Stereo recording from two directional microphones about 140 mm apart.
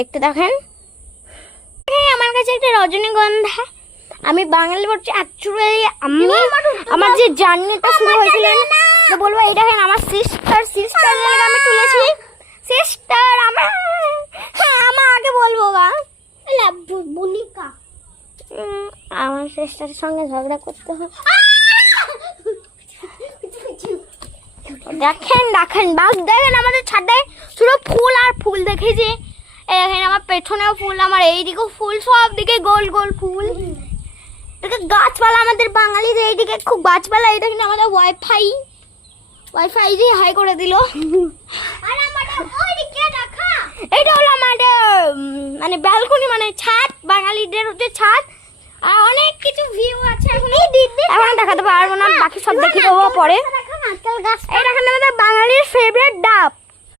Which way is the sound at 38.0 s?
75° left (ahead or behind).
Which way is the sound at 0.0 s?
Centre (ahead or behind).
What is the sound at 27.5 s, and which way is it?
A child's voice, centre (ahead or behind).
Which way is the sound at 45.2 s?
15° left (ahead or behind).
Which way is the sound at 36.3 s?
10° left (ahead or behind).